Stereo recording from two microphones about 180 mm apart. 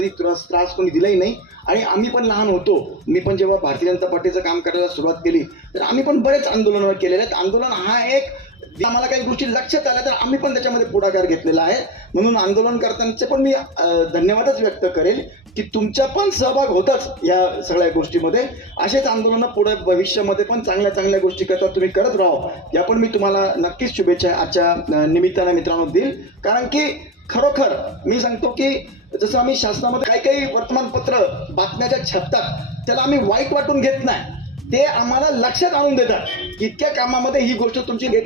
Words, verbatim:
त्रास त्रास कोणी दिलाही नाही आणि आम्ही पण लहान होतो. मी पण जेव्हा भारतीय जनता पार्टीचं काम करायला सुरुवात केली तर आम्ही पण बरेच आंदोलन केलेले आहेत. आंदोलन हा एक आम्हाला काही गोष्टी लक्षात आल्या तर आम्ही पण त्याच्यामध्ये पुढाकार घेतलेला आहे. म्हणून आंदोलन करतानाचे पण मी धन्यवादच व्यक्त करेल की तुमचा पण सहभाग होताच या सगळ्या गोष्टीमध्ये. असेच आंदोलन पुढे भविष्यामध्ये पण चांगल्या चांगल्या गोष्टी करता तुम्ही करत राहा या पण मी तुम्हाला नक्कीच शुभेच्छा आजच्या निमित्ताने मित्रांनो देईल. कारण की खरोखर मी सांगतो की जसं आम्ही शासनामध्ये काही काही वर्तमानपत्र बातम्याच्या छापतात त्याला आम्ही वाईट वाटून घेत नाही, ते आम्हाला लक्षात आणून देतात की इतक्या कामामध्ये ही गोष्ट तुमची घेत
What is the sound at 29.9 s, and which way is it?
Speech, 60° left (ahead or behind).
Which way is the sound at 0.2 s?
60° left (ahead or behind).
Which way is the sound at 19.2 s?
60° left (ahead or behind).